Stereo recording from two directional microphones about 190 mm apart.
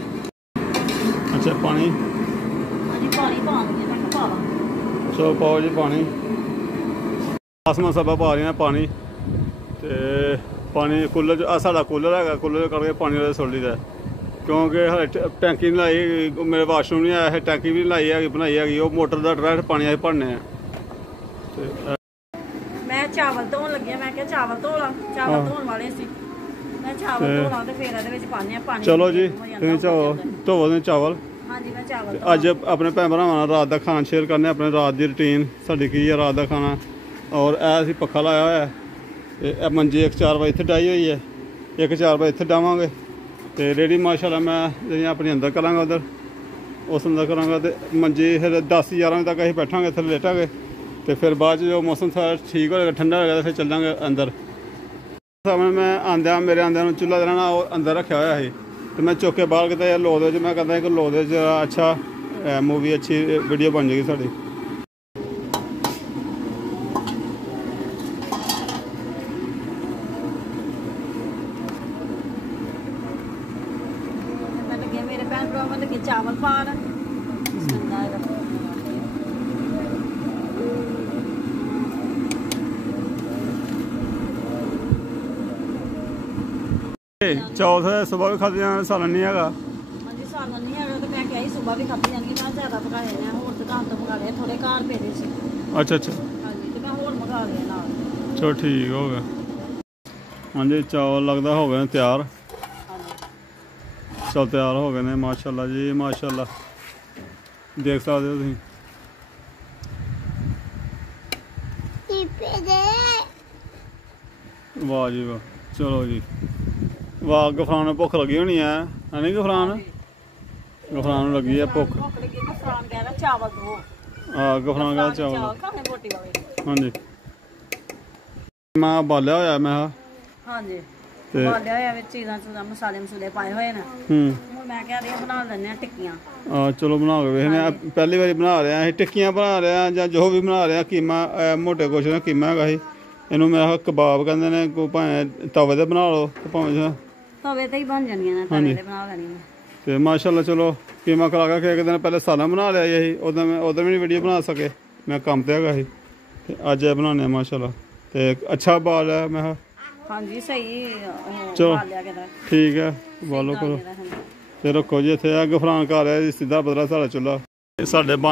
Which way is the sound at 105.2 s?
Centre (ahead or behind).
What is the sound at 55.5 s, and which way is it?
Speech, 5° right (ahead or behind).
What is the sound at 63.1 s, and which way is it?
Speech, centre (ahead or behind).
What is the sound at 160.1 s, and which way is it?
Speech, 15° right (ahead or behind).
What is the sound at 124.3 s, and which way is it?
Speech, 5° right (ahead or behind).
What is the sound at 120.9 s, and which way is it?
Speech, 5° right (ahead or behind).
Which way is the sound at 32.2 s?
5° left (ahead or behind).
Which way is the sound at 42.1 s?
5° right (ahead or behind).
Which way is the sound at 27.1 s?
5° right (ahead or behind).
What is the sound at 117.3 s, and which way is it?
Speech, 5° right (ahead or behind).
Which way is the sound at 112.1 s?
55° left (ahead or behind).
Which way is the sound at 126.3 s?
5° right (ahead or behind).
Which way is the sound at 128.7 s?
5° right (ahead or behind).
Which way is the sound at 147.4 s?
20° right (ahead or behind).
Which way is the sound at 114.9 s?
Centre (ahead or behind).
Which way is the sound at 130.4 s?
15° right (ahead or behind).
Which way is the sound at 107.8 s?
Centre (ahead or behind).